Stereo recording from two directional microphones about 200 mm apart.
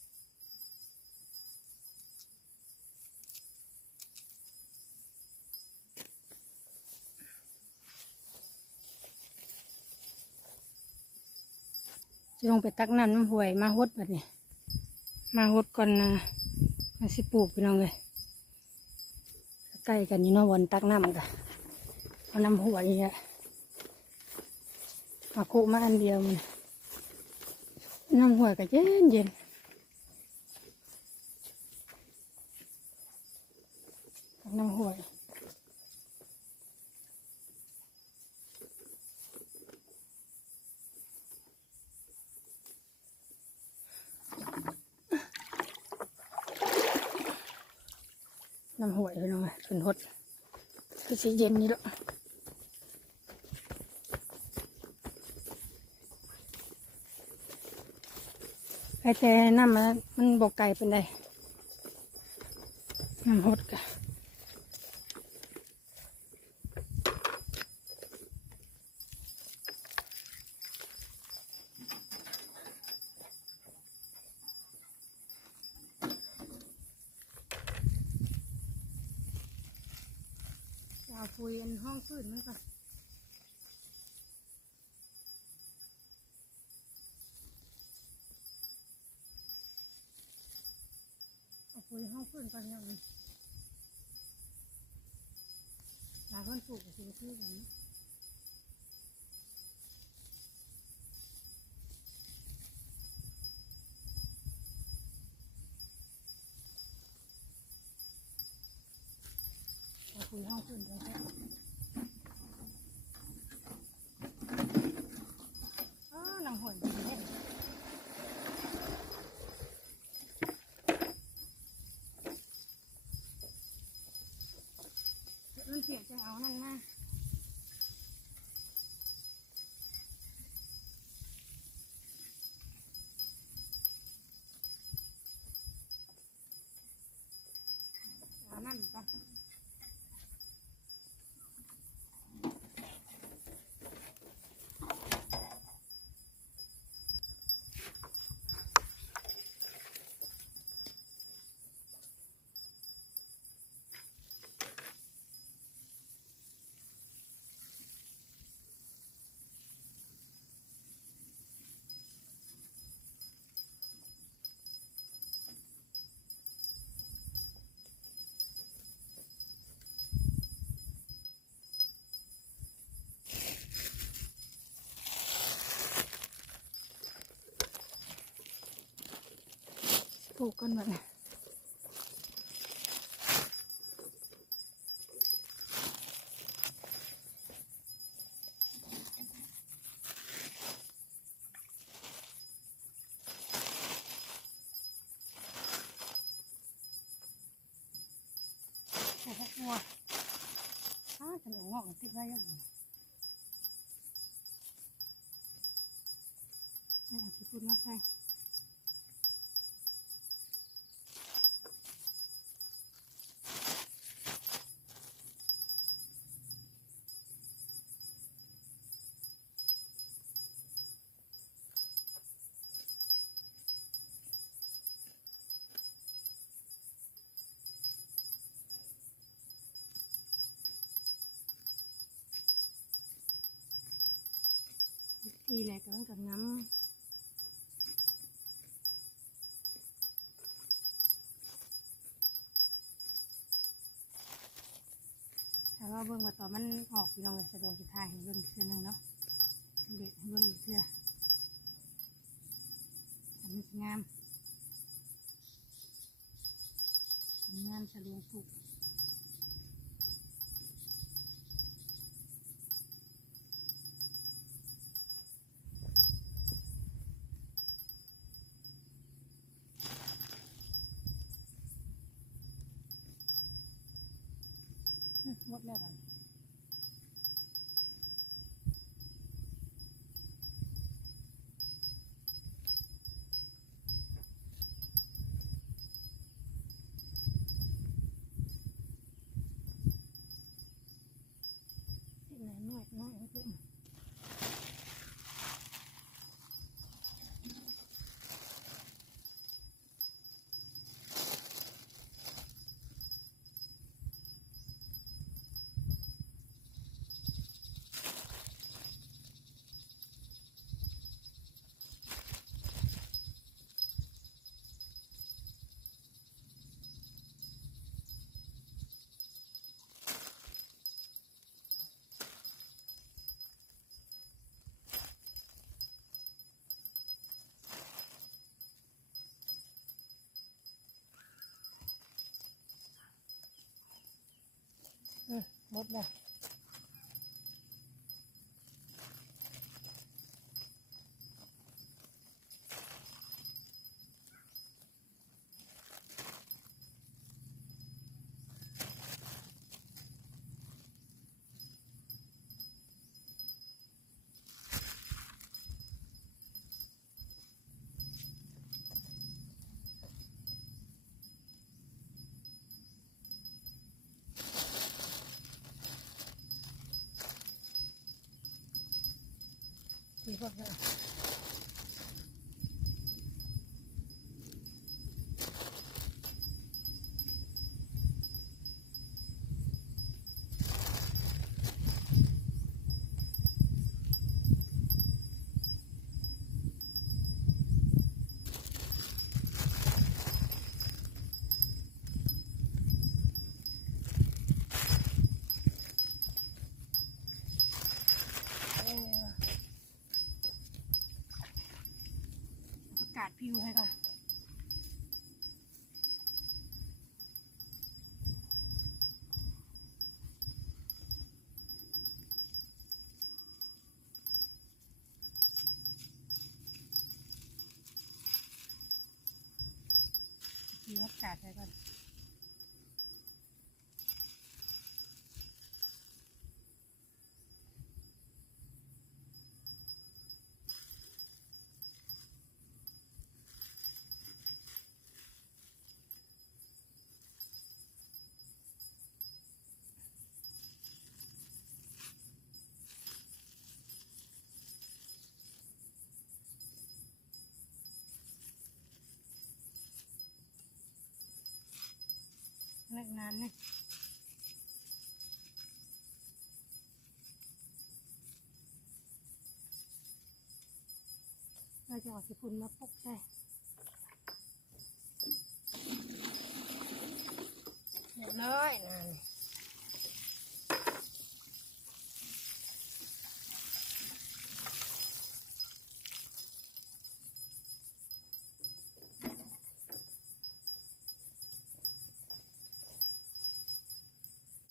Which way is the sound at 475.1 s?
15° right (ahead or behind).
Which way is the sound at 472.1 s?
Centre (ahead or behind).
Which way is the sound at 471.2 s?
20° right (ahead or behind).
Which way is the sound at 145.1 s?
5° left (ahead or behind).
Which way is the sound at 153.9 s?
5° left (ahead or behind).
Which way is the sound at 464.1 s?
5° right (ahead or behind).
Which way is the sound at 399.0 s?
40° right (ahead or behind).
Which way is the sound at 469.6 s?
5° left (ahead or behind).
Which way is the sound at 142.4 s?
30° left (ahead or behind).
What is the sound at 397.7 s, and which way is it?
Dog, 15° left (ahead or behind).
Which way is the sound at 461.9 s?
5° right (ahead or behind).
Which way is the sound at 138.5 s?
15° right (ahead or behind).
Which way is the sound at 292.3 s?
5° left (ahead or behind).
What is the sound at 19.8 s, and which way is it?
Speech, 15° left (ahead or behind).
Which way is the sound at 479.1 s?
5° left (ahead or behind).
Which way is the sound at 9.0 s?
40° right (ahead or behind).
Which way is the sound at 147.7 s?
5° left (ahead or behind).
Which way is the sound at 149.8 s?
50° left (ahead or behind).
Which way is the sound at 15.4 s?
5° left (ahead or behind).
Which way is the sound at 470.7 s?
10° right (ahead or behind).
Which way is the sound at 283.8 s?
55° right (ahead or behind).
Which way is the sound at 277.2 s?
60° right (ahead or behind).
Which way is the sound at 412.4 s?
55° right (ahead or behind).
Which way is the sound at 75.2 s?
15° right (ahead or behind).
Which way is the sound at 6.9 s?
Centre (ahead or behind).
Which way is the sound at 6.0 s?
10° left (ahead or behind).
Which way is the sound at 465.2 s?
25° right (ahead or behind).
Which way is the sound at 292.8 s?
Centre (ahead or behind).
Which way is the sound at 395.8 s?
55° right (ahead or behind).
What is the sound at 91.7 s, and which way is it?
Cricket, 10° right (ahead or behind).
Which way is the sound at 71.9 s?
50° right (ahead or behind).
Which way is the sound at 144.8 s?
25° left (ahead or behind).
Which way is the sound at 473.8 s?
Centre (ahead or behind).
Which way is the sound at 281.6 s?
55° right (ahead or behind).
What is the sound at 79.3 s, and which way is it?
Horse, 15° right (ahead or behind).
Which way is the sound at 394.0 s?
10° left (ahead or behind).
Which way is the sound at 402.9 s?
5° right (ahead or behind).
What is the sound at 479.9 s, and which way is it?
Music, 10° right (ahead or behind).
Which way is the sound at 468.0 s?
25° right (ahead or behind).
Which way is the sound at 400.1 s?
55° right (ahead or behind).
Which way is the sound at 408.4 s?
55° right (ahead or behind).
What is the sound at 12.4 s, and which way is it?
Speech, centre (ahead or behind).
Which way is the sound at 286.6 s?
55° right (ahead or behind).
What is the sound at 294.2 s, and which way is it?
Crushing, 5° left (ahead or behind).